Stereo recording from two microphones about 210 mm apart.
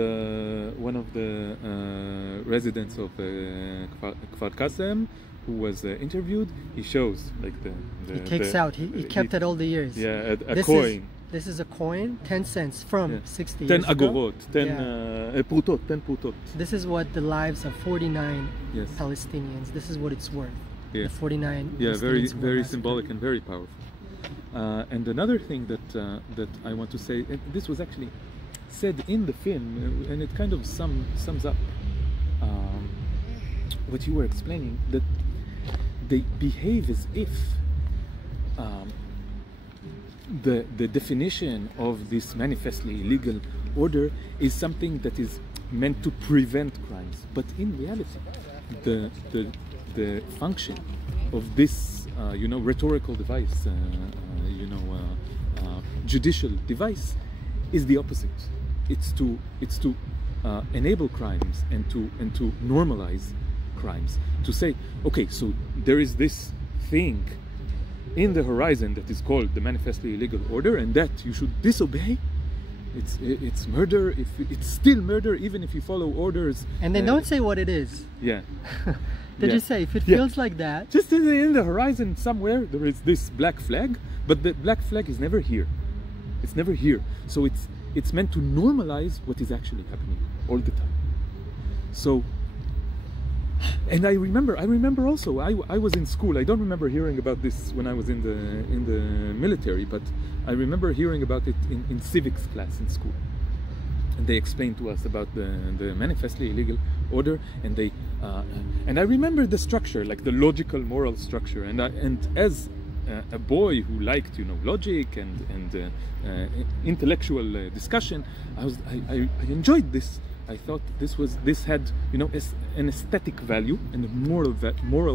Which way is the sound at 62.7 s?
15° left (ahead or behind).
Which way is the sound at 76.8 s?
5° right (ahead or behind).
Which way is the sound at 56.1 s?
25° left (ahead or behind).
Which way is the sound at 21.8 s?
15° left (ahead or behind).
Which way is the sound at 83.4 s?
15° left (ahead or behind).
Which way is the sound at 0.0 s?
15° left (ahead or behind).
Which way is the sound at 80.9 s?
20° left (ahead or behind).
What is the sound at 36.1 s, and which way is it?
Speech, 20° left (ahead or behind).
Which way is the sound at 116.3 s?
20° left (ahead or behind).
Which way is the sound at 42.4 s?
15° left (ahead or behind).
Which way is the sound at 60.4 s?
20° left (ahead or behind).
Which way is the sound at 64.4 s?
20° left (ahead or behind).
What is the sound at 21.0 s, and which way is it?
Speech, 5° right (ahead or behind).